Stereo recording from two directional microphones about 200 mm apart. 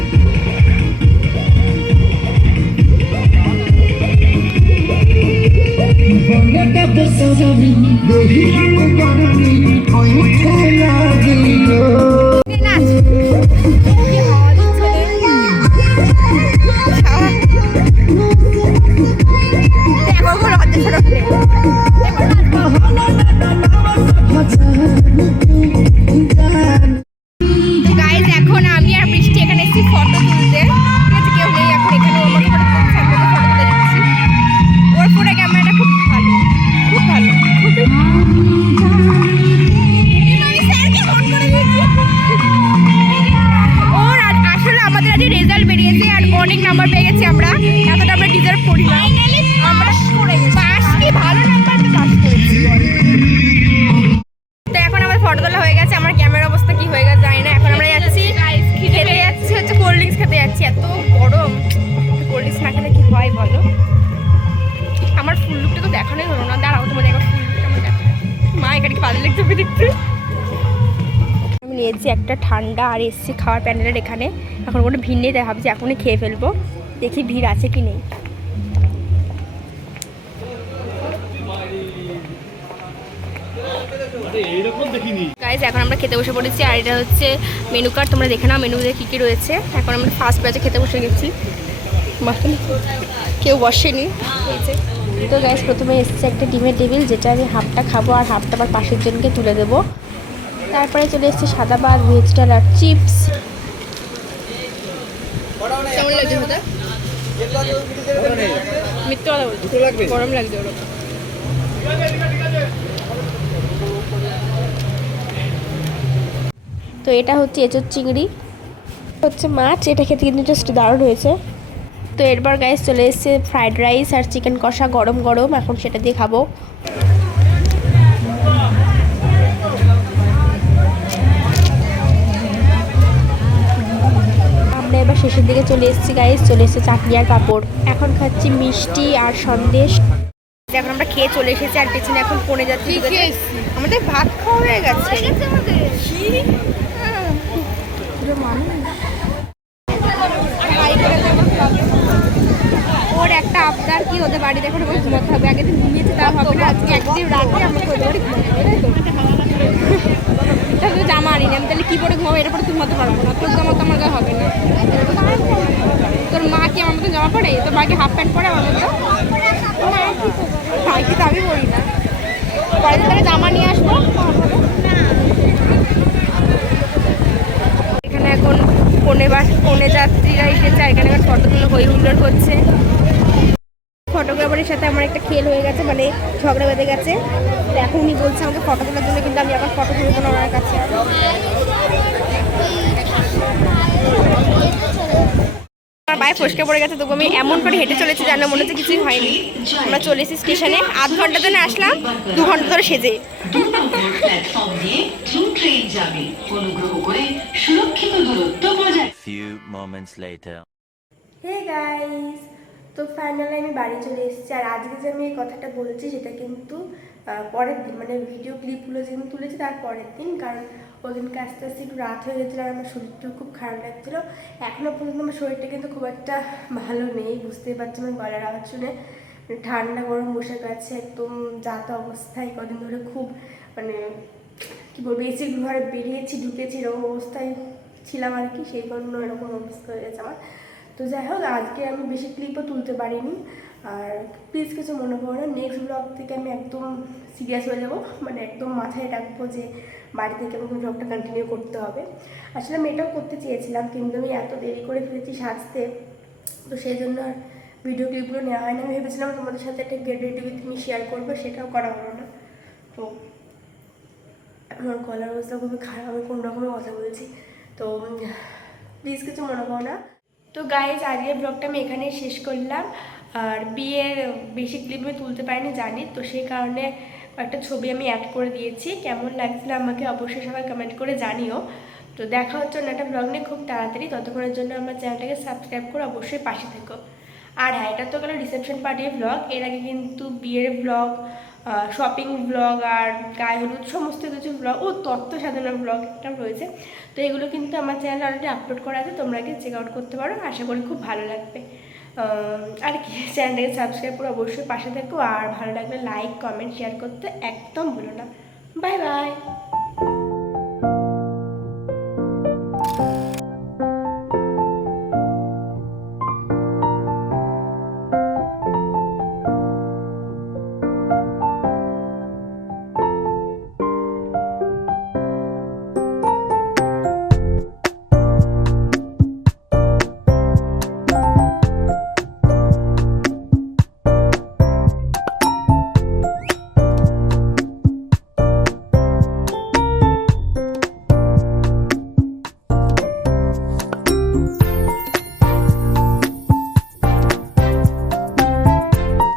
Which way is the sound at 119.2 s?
35° left (ahead or behind).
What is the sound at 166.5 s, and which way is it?
Vehicle, 5° right (ahead or behind).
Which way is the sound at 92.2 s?
20° right (ahead or behind).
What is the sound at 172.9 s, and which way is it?
Speech, 5° right (ahead or behind).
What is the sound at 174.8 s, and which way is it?
Boat, 40° left (ahead or behind).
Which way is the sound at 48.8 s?
35° right (ahead or behind).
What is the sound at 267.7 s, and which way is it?
A woman's voice, 15° right (ahead or behind).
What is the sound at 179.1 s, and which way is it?
Speech, 10° right (ahead or behind).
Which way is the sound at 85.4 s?
10° right (ahead or behind).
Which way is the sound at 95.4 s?
25° left (ahead or behind).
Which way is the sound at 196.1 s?
Centre (ahead or behind).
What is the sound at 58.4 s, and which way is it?
Music, centre (ahead or behind).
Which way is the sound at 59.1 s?
15° right (ahead or behind).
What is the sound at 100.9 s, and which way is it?
A woman's voice, 20° left (ahead or behind).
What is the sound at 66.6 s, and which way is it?
Music, 10° right (ahead or behind).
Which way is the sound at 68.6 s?
5° right (ahead or behind).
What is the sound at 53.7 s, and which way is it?
Music, 30° left (ahead or behind).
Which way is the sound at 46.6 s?
5° right (ahead or behind).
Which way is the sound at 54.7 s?
10° right (ahead or behind).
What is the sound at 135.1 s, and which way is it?
A woman's voice, 20° left (ahead or behind).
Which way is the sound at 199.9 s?
Centre (ahead or behind).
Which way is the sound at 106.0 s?
40° left (ahead or behind).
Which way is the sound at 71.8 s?
10° left (ahead or behind).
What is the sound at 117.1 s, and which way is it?
A woman's voice, 25° left (ahead or behind).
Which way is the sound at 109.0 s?
5° left (ahead or behind).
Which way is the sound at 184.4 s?
5° right (ahead or behind).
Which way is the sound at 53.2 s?
15° left (ahead or behind).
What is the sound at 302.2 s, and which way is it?
A woman's voice, 5° right (ahead or behind).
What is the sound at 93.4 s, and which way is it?
Speech, 25° right (ahead or behind).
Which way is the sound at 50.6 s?
Centre (ahead or behind).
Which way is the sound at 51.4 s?
45° left (ahead or behind).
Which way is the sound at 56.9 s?
15° right (ahead or behind).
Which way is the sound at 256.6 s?
15° right (ahead or behind).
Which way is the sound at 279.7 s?
5° right (ahead or behind).